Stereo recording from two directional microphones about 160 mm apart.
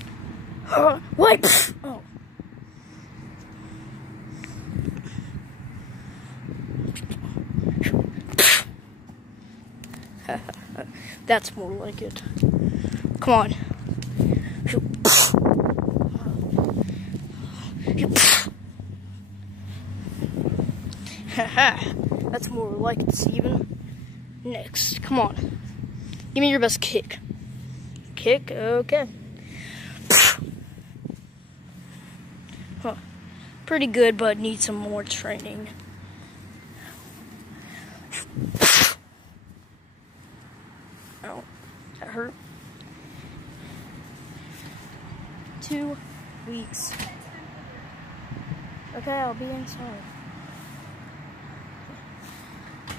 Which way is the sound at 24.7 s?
10° left (ahead or behind).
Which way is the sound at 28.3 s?
5° left (ahead or behind).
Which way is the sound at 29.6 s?
Centre (ahead or behind).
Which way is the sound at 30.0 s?
20° right (ahead or behind).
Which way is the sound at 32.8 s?
5° right (ahead or behind).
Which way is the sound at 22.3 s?
15° right (ahead or behind).